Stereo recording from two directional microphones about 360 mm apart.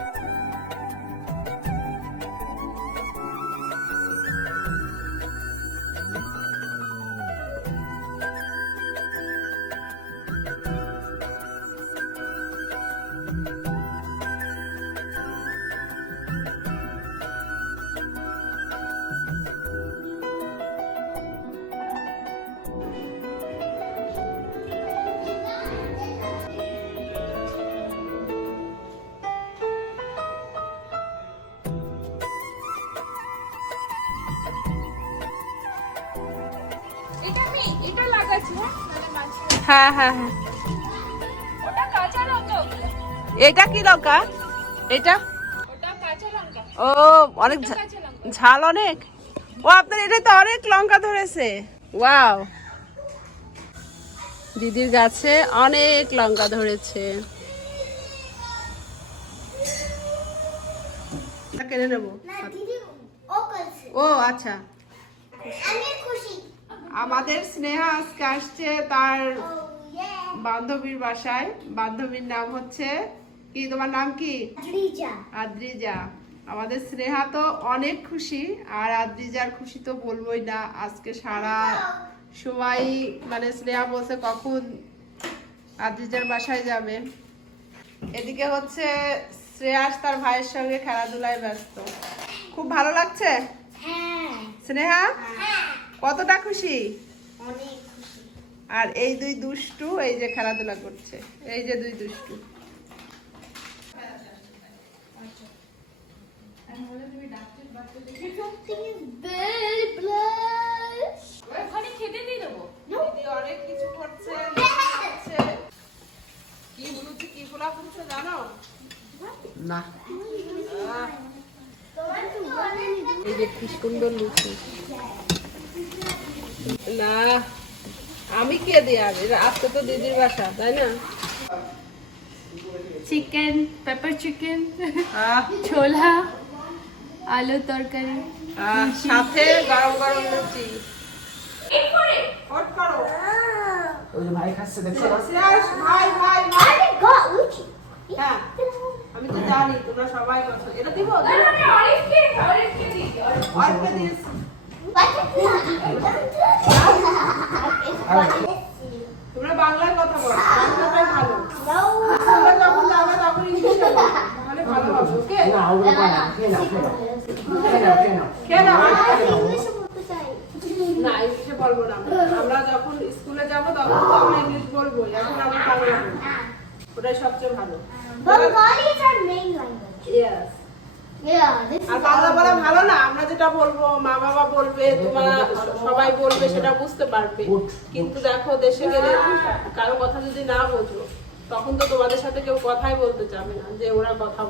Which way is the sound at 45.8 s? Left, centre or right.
Centre.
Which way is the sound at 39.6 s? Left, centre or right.
Centre.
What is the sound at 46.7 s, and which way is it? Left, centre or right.
A woman's voice, centre.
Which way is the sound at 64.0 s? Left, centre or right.
Centre.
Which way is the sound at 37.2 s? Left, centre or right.
Centre.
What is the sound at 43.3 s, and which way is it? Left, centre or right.
A woman's voice, centre.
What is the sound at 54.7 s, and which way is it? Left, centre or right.
Speech, centre.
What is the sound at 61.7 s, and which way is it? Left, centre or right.
Speech, centre.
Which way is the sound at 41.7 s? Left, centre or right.
Centre.